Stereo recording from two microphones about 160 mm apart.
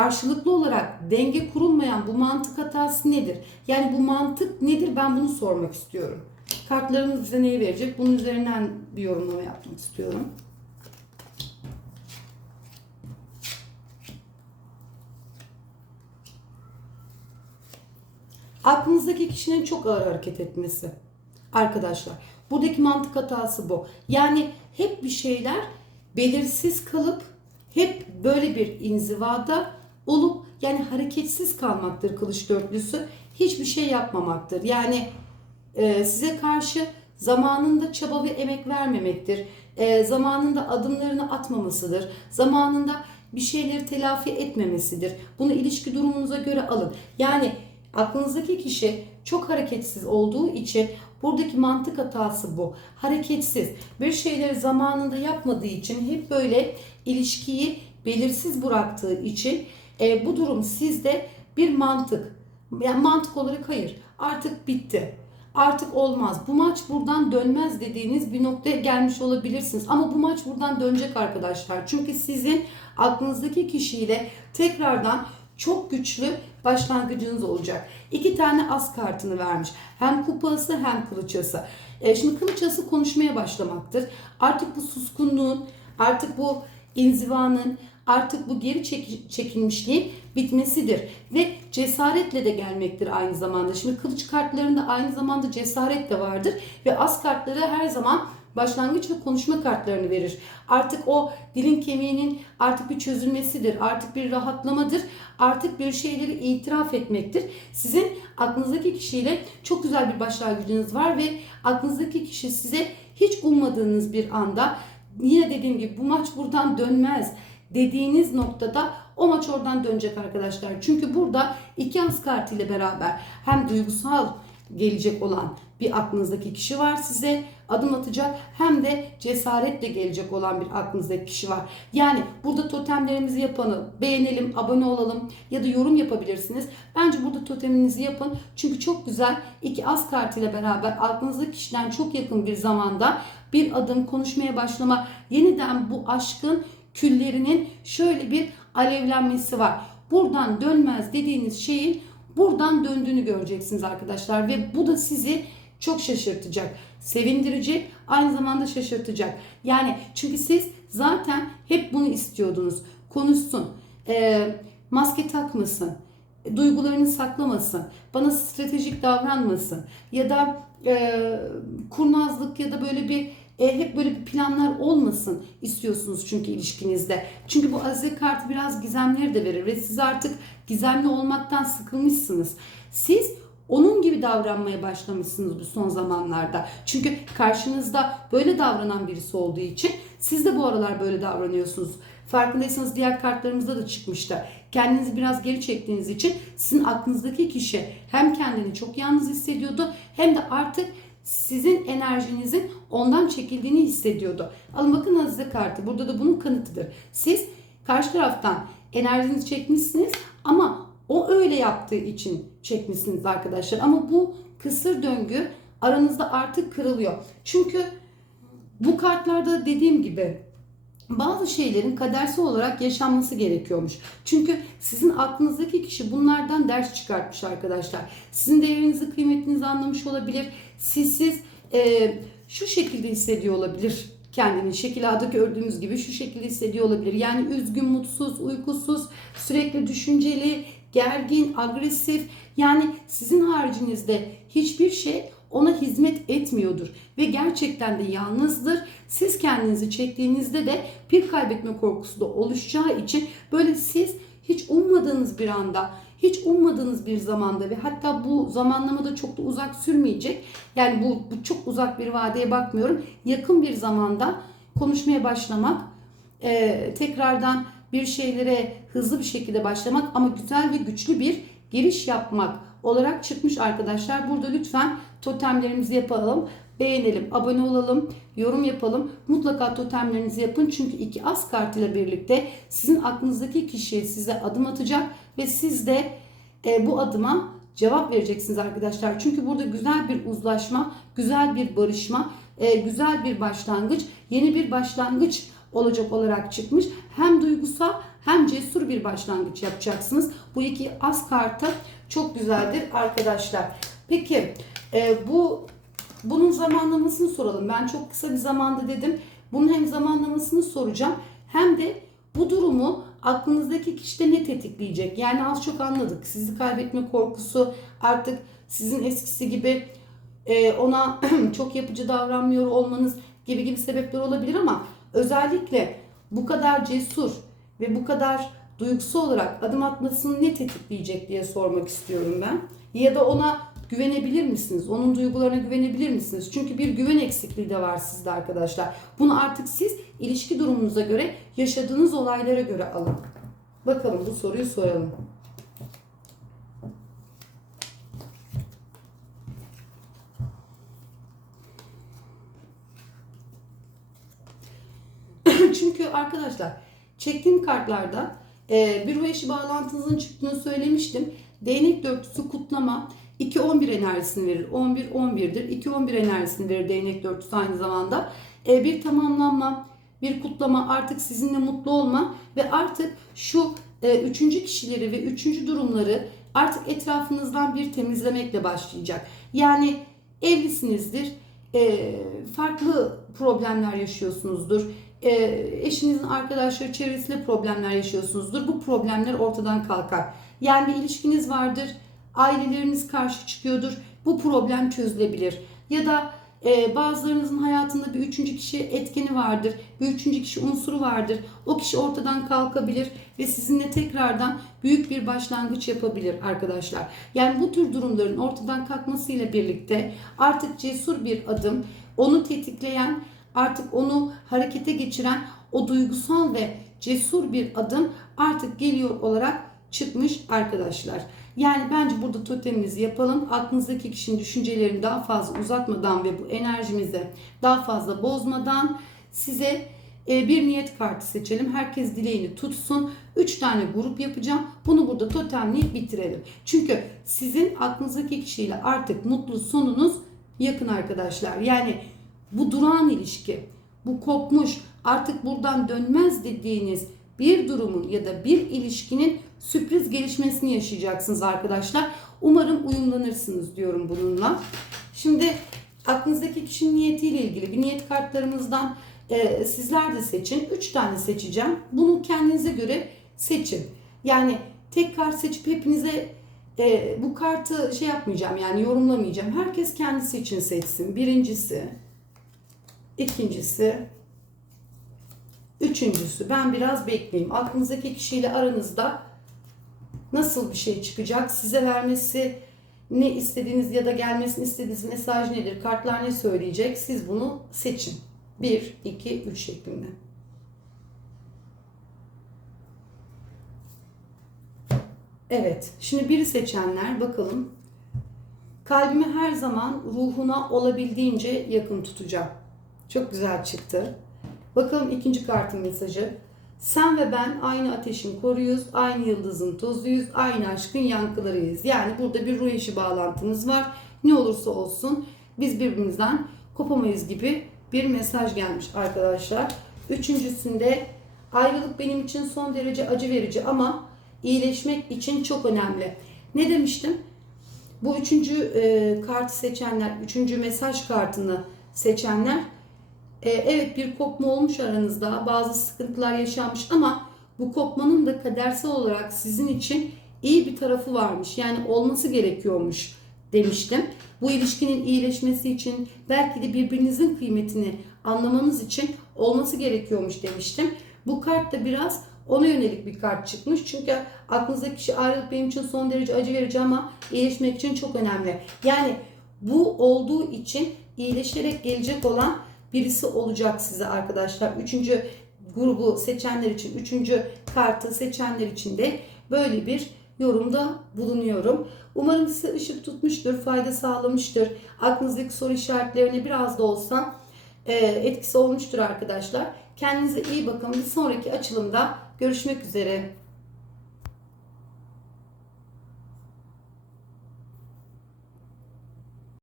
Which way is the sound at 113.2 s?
30° left (ahead or behind).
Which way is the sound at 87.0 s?
35° left (ahead or behind).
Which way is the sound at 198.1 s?
40° left (ahead or behind).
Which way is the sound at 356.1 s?
35° left (ahead or behind).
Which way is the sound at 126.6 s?
35° left (ahead or behind).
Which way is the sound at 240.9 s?
35° left (ahead or behind).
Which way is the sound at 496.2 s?
45° left (ahead or behind).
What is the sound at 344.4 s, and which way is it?
Speech, 50° left (ahead or behind).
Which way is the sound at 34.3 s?
40° left (ahead or behind).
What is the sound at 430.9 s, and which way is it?
Speech, 40° left (ahead or behind).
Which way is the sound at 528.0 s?
35° left (ahead or behind).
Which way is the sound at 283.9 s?
30° left (ahead or behind).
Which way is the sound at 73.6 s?
35° left (ahead or behind).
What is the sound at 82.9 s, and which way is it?
A woman's voice, 35° left (ahead or behind).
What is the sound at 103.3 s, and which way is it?
A woman's voice, 30° left (ahead or behind).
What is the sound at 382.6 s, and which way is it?
A woman's voice, 30° left (ahead or behind).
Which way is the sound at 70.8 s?
35° left (ahead or behind).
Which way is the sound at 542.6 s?
35° left (ahead or behind).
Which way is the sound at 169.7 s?
35° left (ahead or behind).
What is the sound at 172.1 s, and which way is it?
Speech, 40° left (ahead or behind).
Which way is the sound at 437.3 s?
40° left (ahead or behind).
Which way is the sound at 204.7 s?
45° left (ahead or behind).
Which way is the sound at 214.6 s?
35° left (ahead or behind).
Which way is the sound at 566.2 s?
40° left (ahead or behind).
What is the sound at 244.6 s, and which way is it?
A woman's voice, 35° left (ahead or behind).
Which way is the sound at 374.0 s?
35° left (ahead or behind).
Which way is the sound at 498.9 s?
40° left (ahead or behind).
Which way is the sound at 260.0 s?
35° left (ahead or behind).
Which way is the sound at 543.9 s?
35° left (ahead or behind).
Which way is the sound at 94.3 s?
35° left (ahead or behind).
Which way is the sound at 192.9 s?
40° left (ahead or behind).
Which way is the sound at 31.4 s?
45° left (ahead or behind).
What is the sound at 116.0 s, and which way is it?
A woman's voice, 40° left (ahead or behind).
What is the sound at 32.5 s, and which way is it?
A woman's voice, 30° left (ahead or behind).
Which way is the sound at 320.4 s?
40° left (ahead or behind).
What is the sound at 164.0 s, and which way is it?
A woman's voice, 35° left (ahead or behind).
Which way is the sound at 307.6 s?
40° left (ahead or behind).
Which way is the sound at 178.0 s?
40° left (ahead or behind).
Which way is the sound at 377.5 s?
35° left (ahead or behind).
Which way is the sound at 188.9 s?
35° left (ahead or behind).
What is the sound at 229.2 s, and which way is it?
A woman's voice, 35° left (ahead or behind).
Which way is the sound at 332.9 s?
45° left (ahead or behind).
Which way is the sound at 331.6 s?
40° left (ahead or behind).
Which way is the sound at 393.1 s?
35° left (ahead or behind).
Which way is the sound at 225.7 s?
35° left (ahead or behind).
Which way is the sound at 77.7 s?
40° left (ahead or behind).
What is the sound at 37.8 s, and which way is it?
A woman's voice, 35° left (ahead or behind).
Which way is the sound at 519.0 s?
45° left (ahead or behind).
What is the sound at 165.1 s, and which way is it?
A woman's voice, 40° left (ahead or behind).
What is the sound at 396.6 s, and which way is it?
A woman's voice, 35° left (ahead or behind).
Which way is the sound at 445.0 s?
30° left (ahead or behind).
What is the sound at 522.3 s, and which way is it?
Speech, 40° left (ahead or behind).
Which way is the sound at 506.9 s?
40° left (ahead or behind).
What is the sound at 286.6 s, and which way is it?
A woman's voice, 35° left (ahead or behind).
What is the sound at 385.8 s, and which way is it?
A woman's voice, 30° left (ahead or behind).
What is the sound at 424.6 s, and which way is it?
Speech, 40° left (ahead or behind).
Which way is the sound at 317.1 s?
35° left (ahead or behind).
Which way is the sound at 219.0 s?
40° left (ahead or behind).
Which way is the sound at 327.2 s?
35° left (ahead or behind).